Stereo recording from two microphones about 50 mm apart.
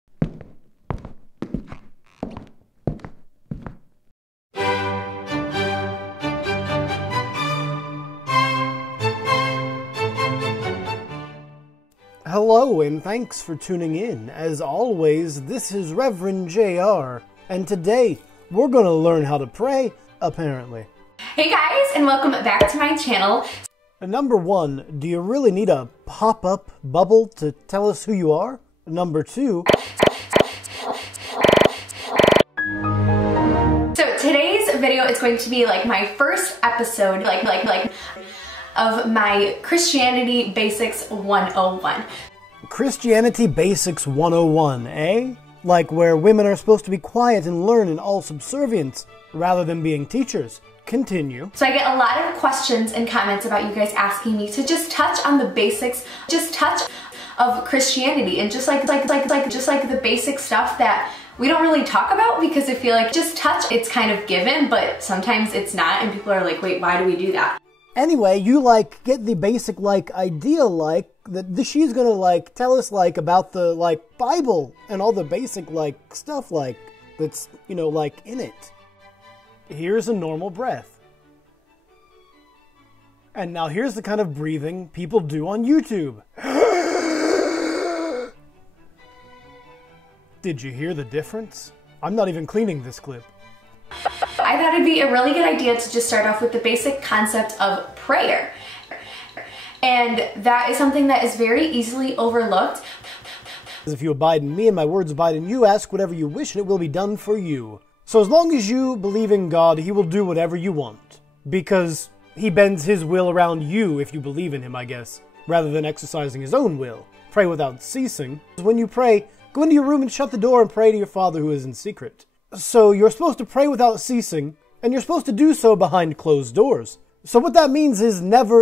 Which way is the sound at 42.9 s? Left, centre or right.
Centre.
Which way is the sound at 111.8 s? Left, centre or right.
Centre.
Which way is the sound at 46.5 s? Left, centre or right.
Left.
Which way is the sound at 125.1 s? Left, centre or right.
Left.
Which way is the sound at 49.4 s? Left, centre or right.
Left.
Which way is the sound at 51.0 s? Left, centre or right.
Centre.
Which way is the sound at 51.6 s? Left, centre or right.
Centre.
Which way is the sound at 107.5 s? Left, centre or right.
Centre.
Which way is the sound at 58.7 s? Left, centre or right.
Centre.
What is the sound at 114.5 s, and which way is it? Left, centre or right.
Speech, centre.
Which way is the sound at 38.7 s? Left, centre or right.
Centre.